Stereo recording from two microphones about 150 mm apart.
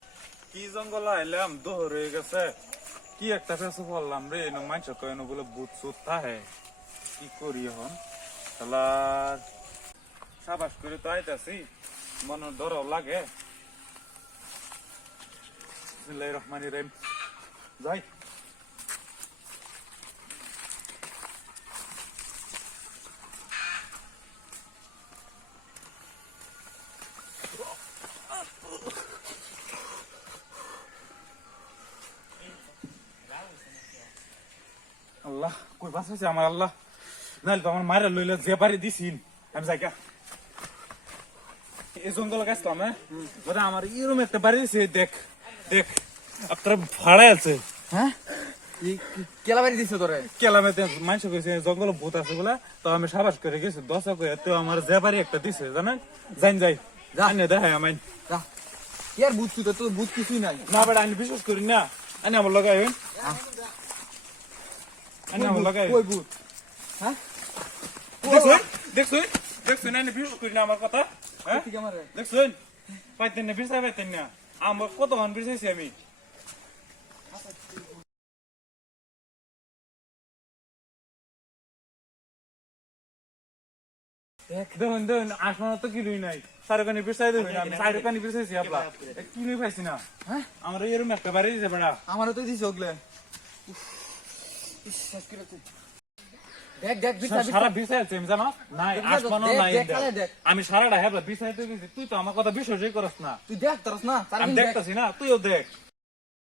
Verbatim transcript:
কি জঙ্গল আইলাম দোহর হয়ে গেছে কি একটা পেছু পড়লাম রে মানুষ কেন বলে বুট সুট থাকে কি করি এখন শালার সাবাস করে তো আইতাছি মনে ডরও লাগে বিসমিল্লাহির রহমানির রহিম যাই আল্লাহ কই বাঁচাইছে আমার আল্লাহ নাহলে তো আমার মায়ের লইলে যে বাড়ি দিছিন আমি যাই গা এই জঙ্গল গেছিলাম হ্যাঁ আমার এরকম একটা বাড়ি দিছে দেখ দেখ আপনার ভাড়া আছে হ্যাঁ কেলা বাড়ি দিছে তোরে কেলামেতে মানুষ কইছে জঙ্গল ভূত আছে বলে তো আমি সাবাস করে গেছি দশা করে তো আমার যে বাড়ি একটা দিছে জানেন যাই যাই জানি দেখাই আমি যা কি আর বুঝছি তো তোর বুঝ কিছুই নাই না বেটা আমি বিশ্বাস করি না আমি আমার লাগাই হইন আমি আমার লাগাই কই বুঝ হ্যাঁ দেখছুন দেখছুন দেখছুন আমি বিশ্বাস করি না আমার কথা হ্যাঁ ঠিক আমারে দেখছুন পাইতেন না বিশ্বাস পাইতেন না আমার কত মান বিশ্বাসই আমি দেখুন দেখুন আসমানা তো কিলোই নাই সারকানি বিশ্বাস দেবেন আমি সারকানি বিশ্বাসই আপনার কিলোই পাইছি না হ্যাঁ আমার এরকম একটা বাড়ি দিছে বেড়া আমারও তো দিছে ওগুলো আমি সারাটা হ্যাঁ বিছাইতে গেছি তুই তো আমার কথা বিশ্বাসই করস না তুই দেখতারস না আমি দেখতাছি না তুইও দেখ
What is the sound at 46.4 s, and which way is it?
Speech, 45° right (ahead or behind).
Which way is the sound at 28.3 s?
40° right (ahead or behind).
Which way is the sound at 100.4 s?
55° right (ahead or behind).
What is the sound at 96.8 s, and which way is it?
Speech, 25° right (ahead or behind).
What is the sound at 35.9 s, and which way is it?
Speech, 20° right (ahead or behind).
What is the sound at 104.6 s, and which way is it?
Speech, 50° right (ahead or behind).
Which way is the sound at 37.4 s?
35° right (ahead or behind).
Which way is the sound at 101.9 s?
45° right (ahead or behind).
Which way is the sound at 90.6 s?
25° left (ahead or behind).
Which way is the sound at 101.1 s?
30° right (ahead or behind).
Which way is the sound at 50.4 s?
30° right (ahead or behind).